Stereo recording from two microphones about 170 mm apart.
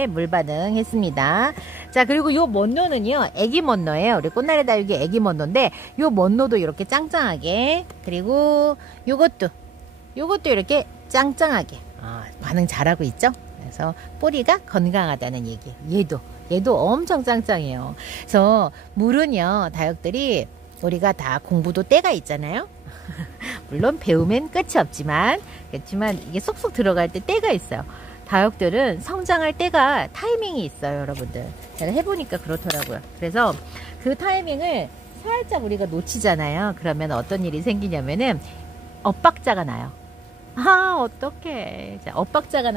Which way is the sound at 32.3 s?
5° right (ahead or behind).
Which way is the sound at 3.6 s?
5° right (ahead or behind).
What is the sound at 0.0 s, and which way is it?
Speech, 10° right (ahead or behind).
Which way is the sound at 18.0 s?
55° right (ahead or behind).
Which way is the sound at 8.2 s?
55° right (ahead or behind).